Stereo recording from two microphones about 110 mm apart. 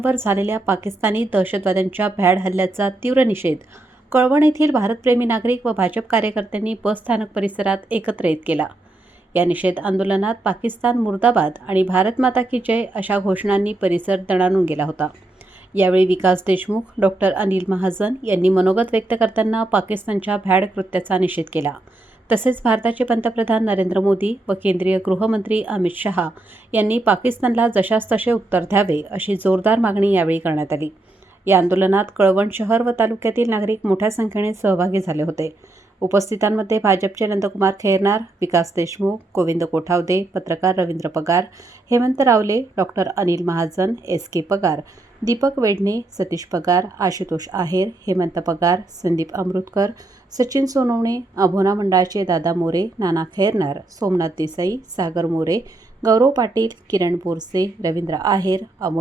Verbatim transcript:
वर झालेल्या पाकिस्तानी दहशतवाद्यांच्या भ्याड हल्ल्याचा तीव्र निषेध कळवण येथील भारतप्रेमी नागरिक व भाजप कार्यकर्त्यांनी बस स्थानक परिसरात एकत्रित केला। या निषेध आंदोलनात पाकिस्तान मुर्दाबाद आणि भारत माता की जय अशा घोषणांनी परिसर दणाणून गेला होता। यावेळी विकास देशमुख, डॉक्टर अनिल महाजन यांनी मनोगत व्यक्त करताना पाकिस्तानच्या भ्याड कृत्याचा निषेध केला। तसेच भारताचे पंतप्रधान नरेंद्र मोदी व केंद्रीय गृहमंत्री अमित शहा यांनी पाकिस्तानला जशास तसे उत्तर द्यावे अशी जोरदार मागणी यावेळी करण्यात आली। या आंदोलनात कळवण शहर व तालुक्यातील नागरिक मोठ्या संख्येने सहभागी झाले होते। उपस्थितांमध्ये भाजपचे नंदकुमार खैरनार, विकास देशमुख, गोविंद कोठावदे, पत्रकार रवींद्र पगार, हेमंत रावले, डॉक्टर अनिल महाजन, एस के पगार, दीपक वेडणे, सतीश पगार, आशुतोष आहेर, हेमंत पगार, संदीप अमृतकर, सचिन सोनवणे, अभोना मंडळाचे दादा मोरे, नाना खैरनार, सोमनाथ देसाई, सागर मोरे, गौरव पाटील, किरण बोरसे, रवींद्र आहेर, अमोल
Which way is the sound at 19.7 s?
20° right (ahead or behind).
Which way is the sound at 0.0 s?
20° right (ahead or behind).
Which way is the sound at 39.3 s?
25° right (ahead or behind).